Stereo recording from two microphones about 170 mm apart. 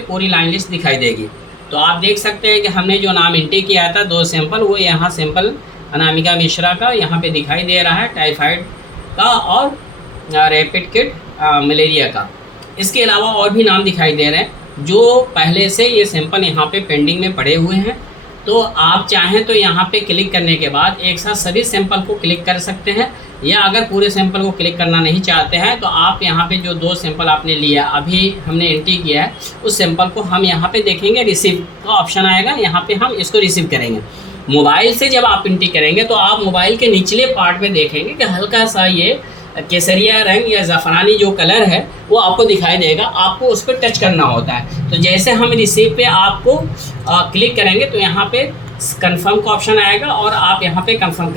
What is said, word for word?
पूरी line list दिखाई देगी। तो आप देख सकते हैं कि हमने जो नाम इंटेक किया था दो सैंपल, वो यहाँ सैंपल अनामिका मिश्रा का यहाँ पे दिखाई दे रहा है, टाइफाइड का और रैपिड किट मलेरिया का। इसके अलावा और भी नाम दिखाई दे रहे हैं जो पहले से ये सैंपल यहाँ पे पेंडिंग में पड़े हुए हैं। तो आप चाहें तो यहाँ पे क्लिक करने के बाद एक साथ सभी सैंपल को क्लिक कर सकते हैं, या अगर पूरे सैंपल को क्लिक करना नहीं चाहते हैं तो आप यहाँ पे जो दो सैंपल आपने लिया, अभी हमने एंट्री किया है, उस सैंपल को हम यहाँ पे देखेंगे रिसीव का ऑप्शन आएगा, यहाँ पे हम इसको रिसीव करेंगे। मोबाइल से जब आप एंट्री करेंगे तो आप मोबाइल के निचले पार्ट में देखेंगे कि हल्का सा ये केसरिया रंग या ज़फ़रानी जो कलर है वो आपको दिखाई देगा, आपको उस पर टच करना होता है। तो जैसे हम रिसीव पे आपको आ, क्लिक करेंगे तो यहाँ पे कंफर्म का ऑप्शन आएगा और आप यहाँ पे कंफर्म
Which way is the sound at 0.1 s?
40° left (ahead or behind).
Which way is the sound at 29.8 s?
40° left (ahead or behind).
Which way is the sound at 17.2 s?
40° left (ahead or behind).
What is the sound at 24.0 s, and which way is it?
Speech, 40° left (ahead or behind).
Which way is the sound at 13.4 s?
40° left (ahead or behind).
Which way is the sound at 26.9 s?
40° left (ahead or behind).